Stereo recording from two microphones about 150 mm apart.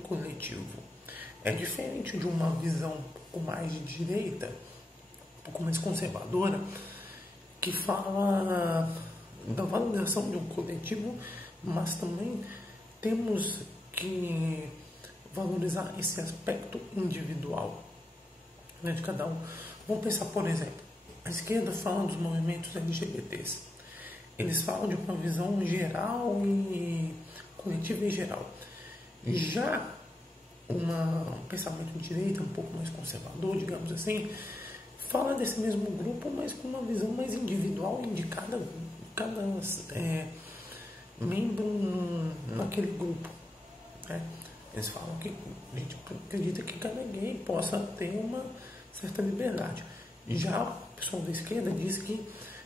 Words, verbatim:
coletivo. É diferente de uma visão um pouco mais de direita, um pouco mais conservadora, que fala da valorização de um coletivo, mas também temos que valorizar esse aspecto individual, né, de cada um. Vamos pensar, por exemplo, a esquerda fala dos movimentos L G B Ts. Eles falam de uma visão geral e coletiva em geral. Já uma, um pensamento de direita, um pouco mais conservador, digamos assim, fala desse mesmo grupo, mas com uma visão mais individual de cada, cada é, membro naquele grupo, né? Eles falam que a gente acredita que cada gay possa ter uma certa liberdade. Já o pessoal da esquerda diz que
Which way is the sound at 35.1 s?
15° right (ahead or behind).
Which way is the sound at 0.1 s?
15° right (ahead or behind).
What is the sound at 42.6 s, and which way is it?
A woman's voice, 15° right (ahead or behind).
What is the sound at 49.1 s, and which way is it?
A woman's voice, 10° right (ahead or behind).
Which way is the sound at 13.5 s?
15° right (ahead or behind).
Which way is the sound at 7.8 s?
15° right (ahead or behind).